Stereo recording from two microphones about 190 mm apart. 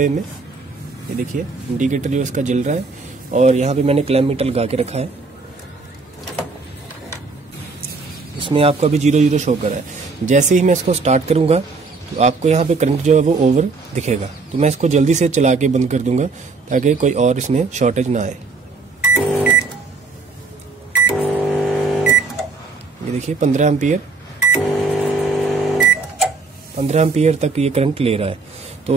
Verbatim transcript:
में ये देखिए इंडिकेटर जो इसका जल रहा है और यहाँ पे मैंने क्लैम्प मीटर लगा के रखा है। इसमें आपको अभी जीरो जीरो शो कर रहा है। जैसे ही मैं इसको स्टार्ट करूंगा तो आपको यहाँ पे करंट जो है वो ओवर दिखेगा। तो मैं इसको जल्दी से चला के बंद कर दूंगा ताकि कोई और इसमें शॉर्टेज ना आए। ये देखिए पंद्रह एम्पियर पंद्रह एम्पियर तक ये करंट ले रहा है। तो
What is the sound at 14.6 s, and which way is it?
Speech, 35° right (ahead or behind).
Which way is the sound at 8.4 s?
25° right (ahead or behind).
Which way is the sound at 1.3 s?
40° right (ahead or behind).